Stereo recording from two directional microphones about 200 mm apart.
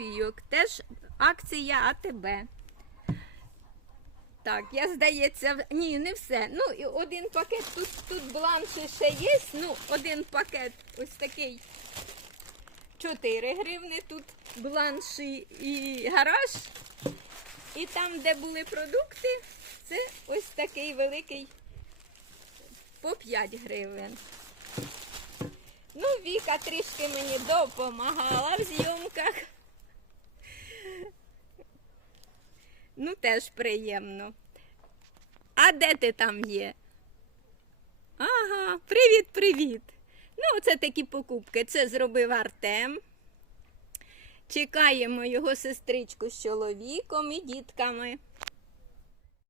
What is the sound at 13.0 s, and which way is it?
A woman's voice, 35° right (ahead or behind).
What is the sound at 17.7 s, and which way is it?
Speech, 35° right (ahead or behind).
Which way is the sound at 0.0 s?
65° right (ahead or behind).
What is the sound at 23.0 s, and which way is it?
Speech, 60° right (ahead or behind).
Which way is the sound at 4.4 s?
55° right (ahead or behind).